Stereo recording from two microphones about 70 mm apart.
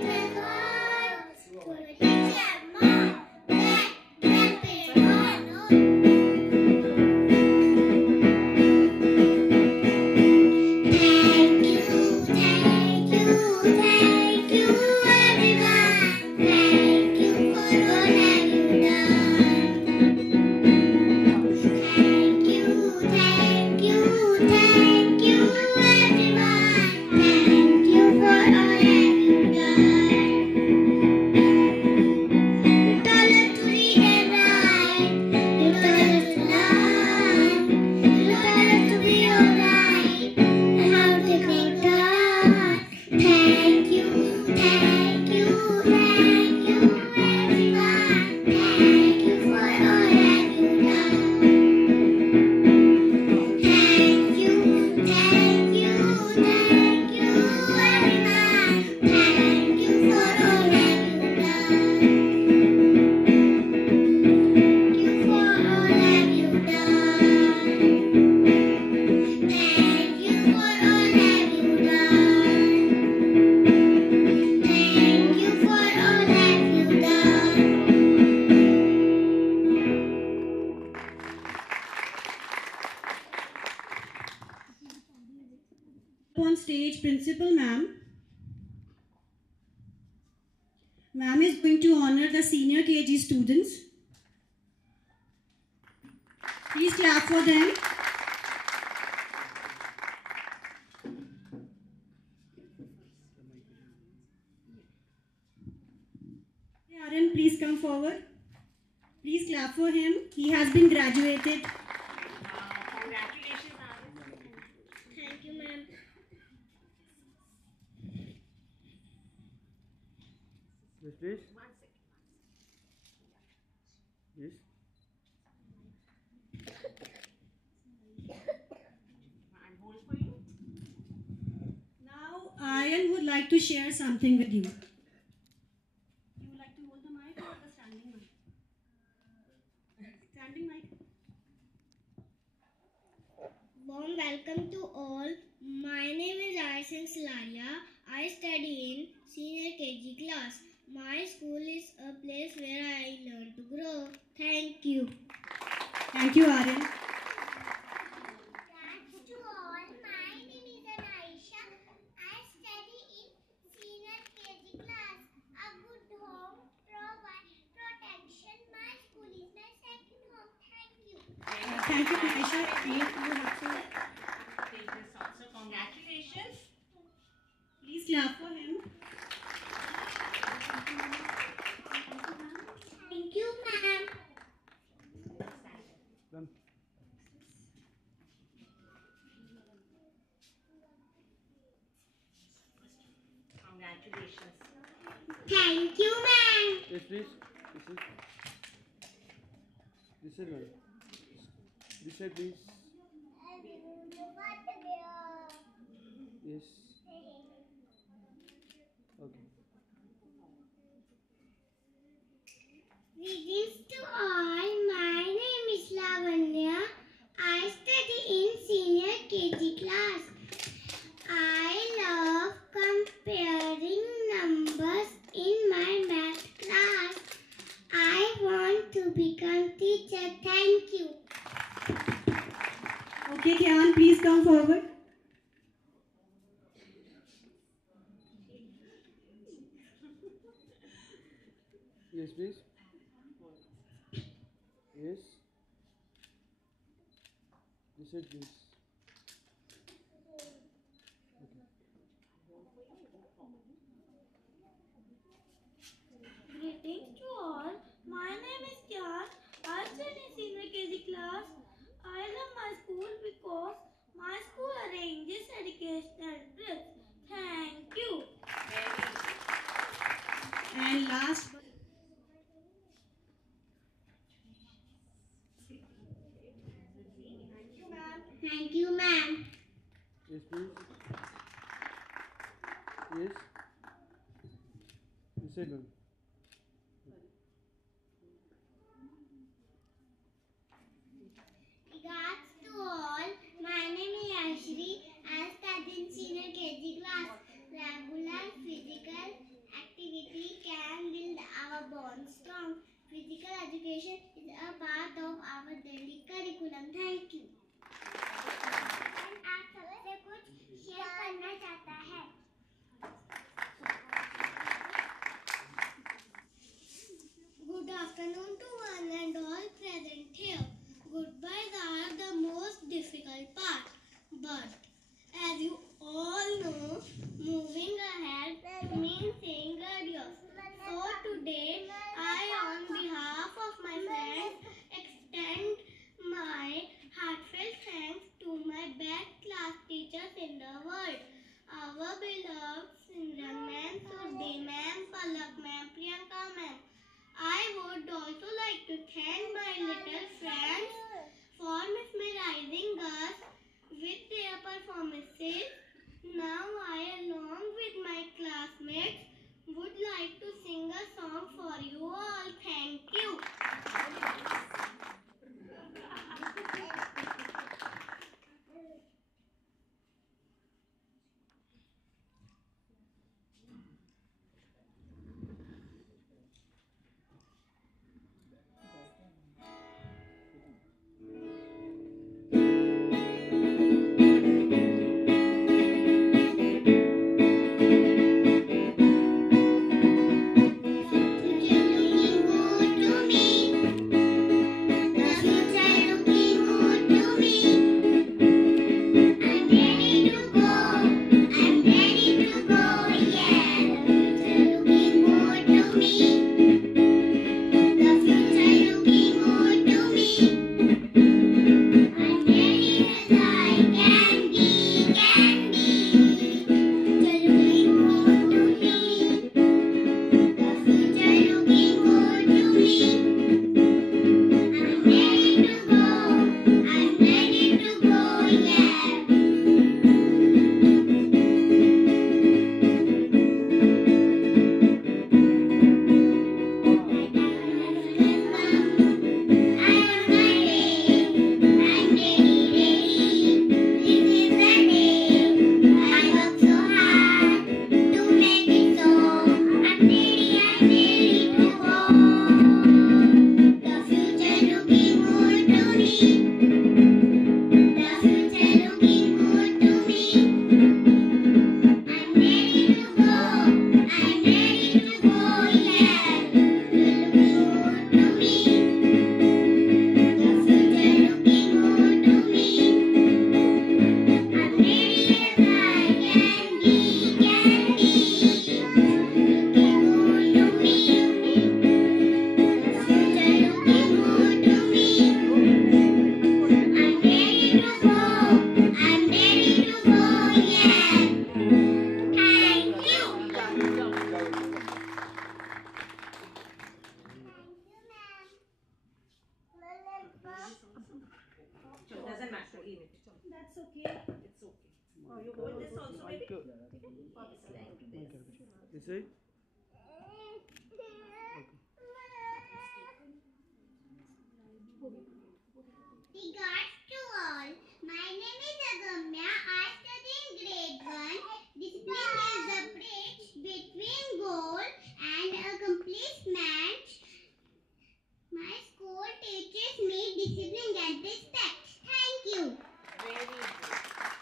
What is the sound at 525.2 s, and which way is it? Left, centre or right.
Child singing, centre.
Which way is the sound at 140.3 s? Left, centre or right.
Centre.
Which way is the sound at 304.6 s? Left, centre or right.
Centre.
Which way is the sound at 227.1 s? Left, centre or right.
Centre.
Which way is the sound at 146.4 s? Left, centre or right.
Centre.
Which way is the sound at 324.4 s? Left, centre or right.
Centre.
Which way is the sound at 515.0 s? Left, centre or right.
Centre.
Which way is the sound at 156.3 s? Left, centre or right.
Centre.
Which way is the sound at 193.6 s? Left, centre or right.
Centre.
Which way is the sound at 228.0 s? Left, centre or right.
Centre.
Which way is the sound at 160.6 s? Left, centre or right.
Centre.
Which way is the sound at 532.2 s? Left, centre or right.
Centre.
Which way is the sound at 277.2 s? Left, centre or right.
Centre.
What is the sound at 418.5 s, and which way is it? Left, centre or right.
Music, centre.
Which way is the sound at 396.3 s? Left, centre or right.
Centre.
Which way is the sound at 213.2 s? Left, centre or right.
Centre.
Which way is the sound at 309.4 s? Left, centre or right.
Centre.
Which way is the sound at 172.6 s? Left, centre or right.
Centre.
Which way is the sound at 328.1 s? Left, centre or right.
Centre.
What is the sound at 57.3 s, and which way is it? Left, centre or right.
Music, centre.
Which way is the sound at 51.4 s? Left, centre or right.
Centre.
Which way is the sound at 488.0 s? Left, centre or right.
Centre.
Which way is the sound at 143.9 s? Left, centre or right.
Left.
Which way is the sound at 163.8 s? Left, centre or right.
Centre.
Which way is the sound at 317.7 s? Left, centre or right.
Centre.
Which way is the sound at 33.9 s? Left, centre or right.
Centre.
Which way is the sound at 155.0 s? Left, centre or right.
Centre.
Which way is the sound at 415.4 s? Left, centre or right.
Centre.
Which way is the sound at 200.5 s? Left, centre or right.
Centre.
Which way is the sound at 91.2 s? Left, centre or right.
Left.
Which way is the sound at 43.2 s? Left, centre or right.
Centre.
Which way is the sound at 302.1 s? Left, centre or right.
Centre.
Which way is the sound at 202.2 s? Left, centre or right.
Centre.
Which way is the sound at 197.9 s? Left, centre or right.
Centre.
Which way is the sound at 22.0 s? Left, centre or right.
Centre.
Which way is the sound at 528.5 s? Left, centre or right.
Centre.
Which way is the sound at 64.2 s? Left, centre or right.
Centre.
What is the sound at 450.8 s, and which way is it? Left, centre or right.
Music, centre.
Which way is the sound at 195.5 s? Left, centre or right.
Centre.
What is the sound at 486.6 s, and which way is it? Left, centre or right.
Music, centre.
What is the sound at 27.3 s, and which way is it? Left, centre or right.
Music, centre.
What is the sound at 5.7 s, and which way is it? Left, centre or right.
Music, centre.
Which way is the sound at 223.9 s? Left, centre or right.
Centre.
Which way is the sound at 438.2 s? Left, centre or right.
Centre.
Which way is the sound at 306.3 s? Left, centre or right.
Centre.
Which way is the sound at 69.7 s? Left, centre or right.
Centre.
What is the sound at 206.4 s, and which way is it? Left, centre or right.
A man's voice, left.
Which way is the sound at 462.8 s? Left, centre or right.
Centre.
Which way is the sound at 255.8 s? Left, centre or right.
Centre.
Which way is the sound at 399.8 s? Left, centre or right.
Centre.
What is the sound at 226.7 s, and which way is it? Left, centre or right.
Child singing, centre.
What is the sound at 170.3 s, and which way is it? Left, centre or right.
Hands, centre.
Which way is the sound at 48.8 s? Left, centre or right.
Centre.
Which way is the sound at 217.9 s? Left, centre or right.
Centre.